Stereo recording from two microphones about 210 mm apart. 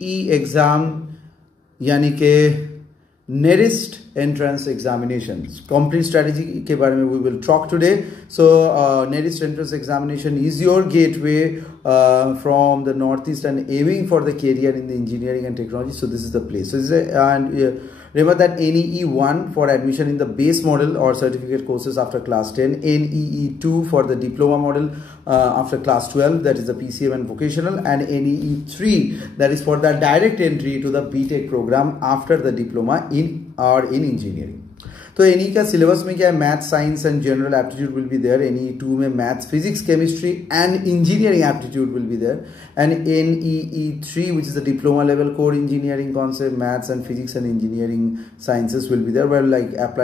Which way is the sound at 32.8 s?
10° right (ahead or behind).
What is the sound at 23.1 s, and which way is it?
Mantra, 25° right (ahead or behind).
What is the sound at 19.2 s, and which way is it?
Speech, 10° right (ahead or behind).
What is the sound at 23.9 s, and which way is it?
Speech, 10° right (ahead or behind).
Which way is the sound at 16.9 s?
5° right (ahead or behind).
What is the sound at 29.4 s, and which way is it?
Speech, 10° right (ahead or behind).